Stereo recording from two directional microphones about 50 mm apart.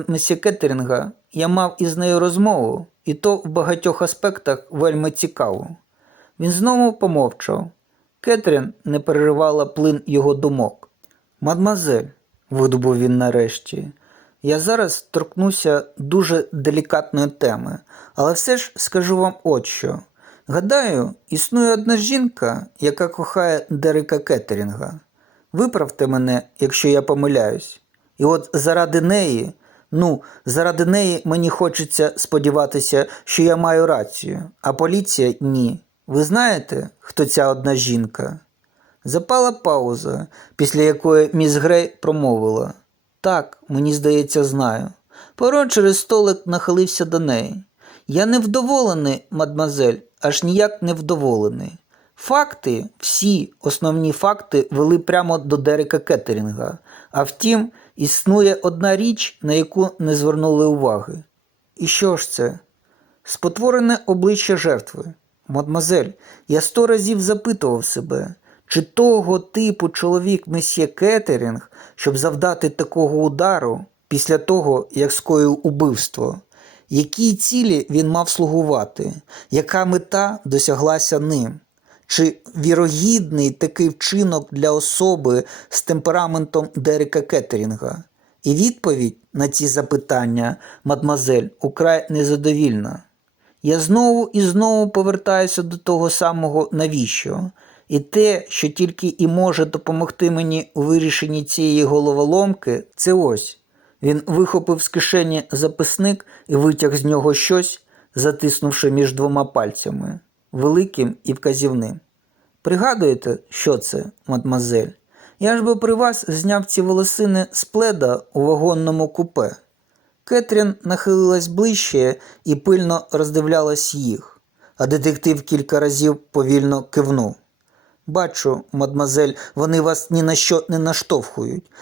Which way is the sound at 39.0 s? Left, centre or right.
Right.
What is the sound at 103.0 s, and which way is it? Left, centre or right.
Speech, right.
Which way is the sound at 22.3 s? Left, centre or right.
Right.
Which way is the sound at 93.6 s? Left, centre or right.
Centre.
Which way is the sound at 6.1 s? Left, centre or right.
Right.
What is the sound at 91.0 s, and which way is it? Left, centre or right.
Speech, right.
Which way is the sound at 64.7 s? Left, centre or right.
Right.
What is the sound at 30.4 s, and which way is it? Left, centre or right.
Speech, right.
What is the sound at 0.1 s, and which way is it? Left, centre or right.
Speech, right.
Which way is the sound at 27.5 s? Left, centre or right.
Right.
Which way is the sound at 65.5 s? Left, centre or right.
Right.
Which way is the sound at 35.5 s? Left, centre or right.
Right.